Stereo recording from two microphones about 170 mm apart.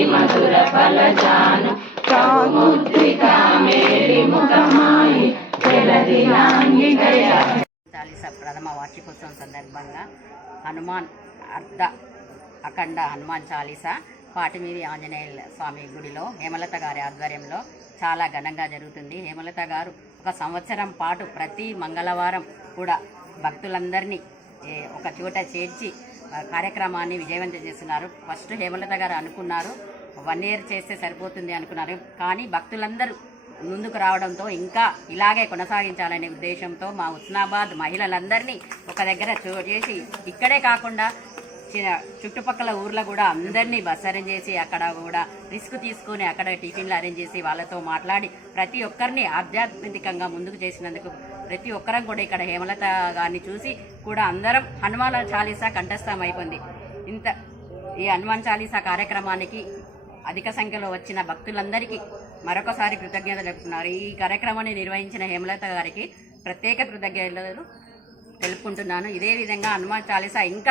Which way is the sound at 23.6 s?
15° left (ahead or behind).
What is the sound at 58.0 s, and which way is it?
A woman's voice, 15° left (ahead or behind).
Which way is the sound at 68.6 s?
15° left (ahead or behind).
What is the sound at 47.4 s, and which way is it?
A woman's voice, 15° left (ahead or behind).